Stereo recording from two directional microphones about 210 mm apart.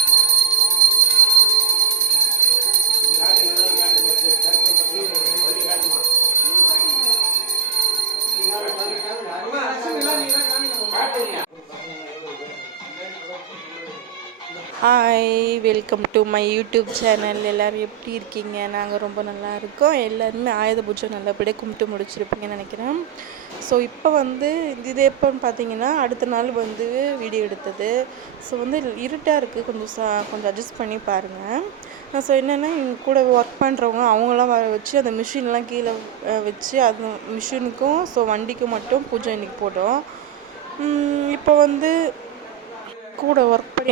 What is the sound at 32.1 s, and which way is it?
Speech, 35° right (ahead or behind).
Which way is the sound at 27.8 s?
40° right (ahead or behind).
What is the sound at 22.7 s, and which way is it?
Speech, 40° right (ahead or behind).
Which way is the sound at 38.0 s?
35° right (ahead or behind).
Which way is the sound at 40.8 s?
35° right (ahead or behind).